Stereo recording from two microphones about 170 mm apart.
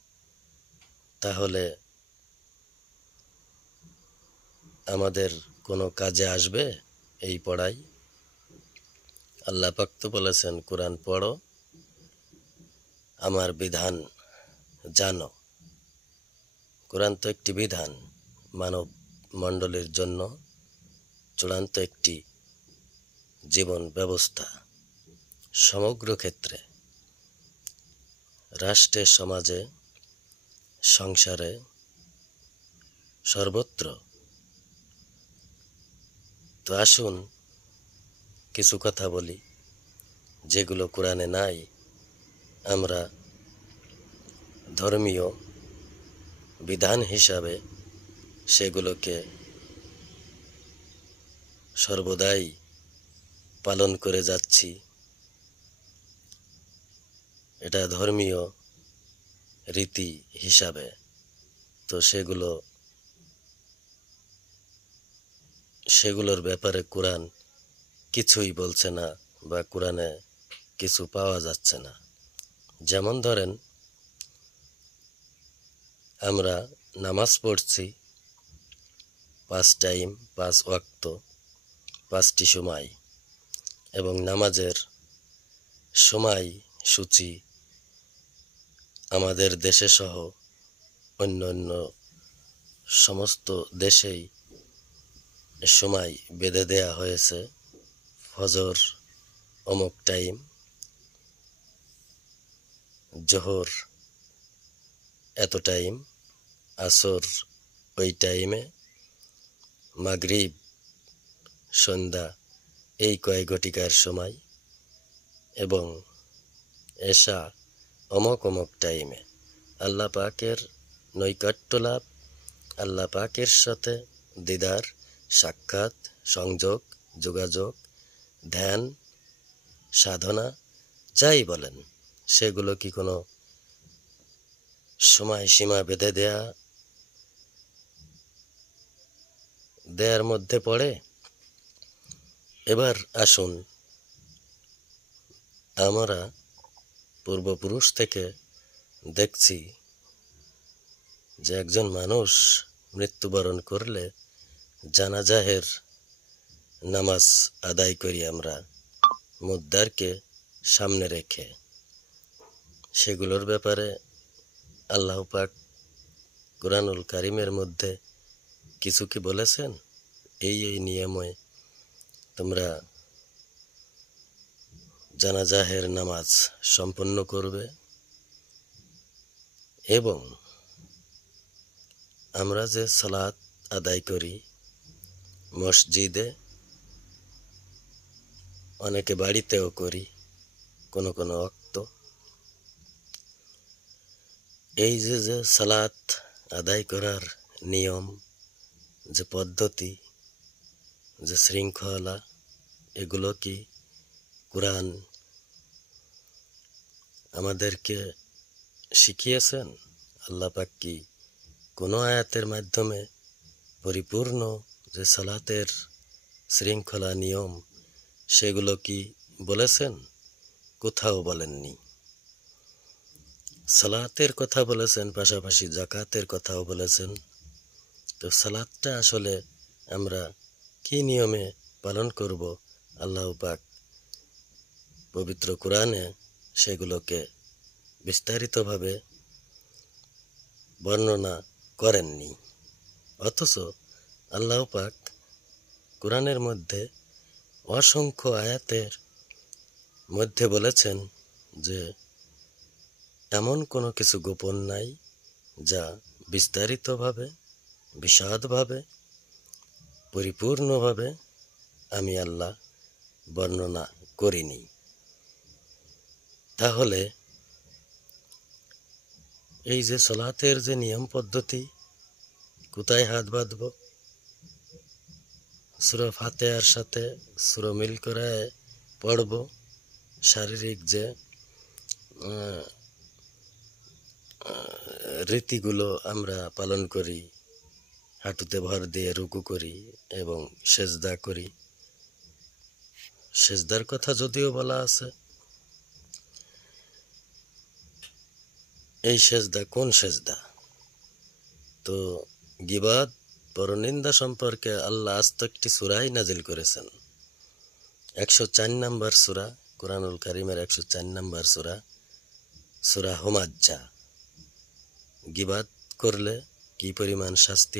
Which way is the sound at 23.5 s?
10° left (ahead or behind).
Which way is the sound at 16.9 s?
10° left (ahead or behind).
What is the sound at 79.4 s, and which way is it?
Speech, 10° left (ahead or behind).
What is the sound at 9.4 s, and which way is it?
Speech, 10° left (ahead or behind).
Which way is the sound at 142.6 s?
10° left (ahead or behind).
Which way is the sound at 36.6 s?
10° left (ahead or behind).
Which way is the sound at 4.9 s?
10° left (ahead or behind).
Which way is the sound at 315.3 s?
10° left (ahead or behind).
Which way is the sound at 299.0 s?
15° left (ahead or behind).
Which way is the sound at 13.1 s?
10° left (ahead or behind).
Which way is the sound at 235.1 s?
15° left (ahead or behind).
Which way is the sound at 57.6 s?
10° left (ahead or behind).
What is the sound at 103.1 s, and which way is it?
Speech, 15° left (ahead or behind).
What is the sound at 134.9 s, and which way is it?
Speech, 10° left (ahead or behind).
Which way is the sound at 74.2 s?
10° left (ahead or behind).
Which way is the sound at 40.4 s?
10° left (ahead or behind).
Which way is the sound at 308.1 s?
10° left (ahead or behind).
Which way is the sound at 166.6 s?
15° left (ahead or behind).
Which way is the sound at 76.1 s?
10° left (ahead or behind).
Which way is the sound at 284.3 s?
15° left (ahead or behind).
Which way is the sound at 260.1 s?
15° left (ahead or behind).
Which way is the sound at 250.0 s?
15° left (ahead or behind).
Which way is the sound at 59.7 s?
10° left (ahead or behind).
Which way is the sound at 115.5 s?
15° left (ahead or behind).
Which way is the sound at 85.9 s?
15° left (ahead or behind).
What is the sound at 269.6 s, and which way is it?
Speech, 15° left (ahead or behind).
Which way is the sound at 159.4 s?
15° left (ahead or behind).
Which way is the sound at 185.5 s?
15° left (ahead or behind).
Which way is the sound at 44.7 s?
15° left (ahead or behind).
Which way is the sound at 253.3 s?
15° left (ahead or behind).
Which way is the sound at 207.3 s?
15° left (ahead or behind).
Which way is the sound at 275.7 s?
15° left (ahead or behind).